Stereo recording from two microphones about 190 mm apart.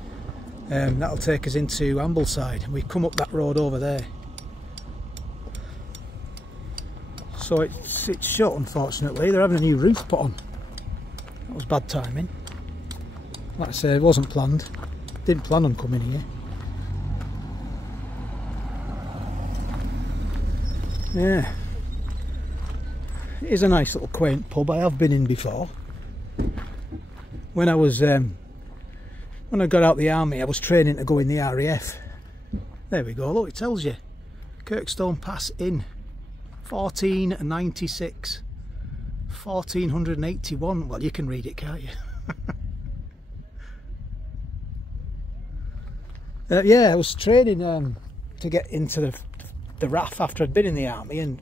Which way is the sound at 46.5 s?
15° left (ahead or behind).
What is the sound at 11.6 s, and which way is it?
Speech, 5° left (ahead or behind).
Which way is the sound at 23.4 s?
10° left (ahead or behind).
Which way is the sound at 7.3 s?
5° left (ahead or behind).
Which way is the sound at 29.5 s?
5° left (ahead or behind).